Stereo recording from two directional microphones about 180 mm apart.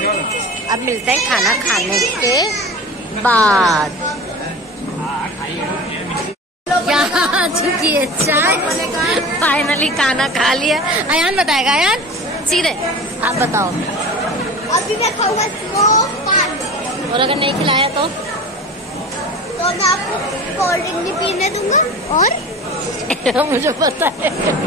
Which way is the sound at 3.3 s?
5° left (ahead or behind).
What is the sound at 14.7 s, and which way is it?
Speech, 35° left (ahead or behind).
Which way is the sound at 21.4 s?
35° left (ahead or behind).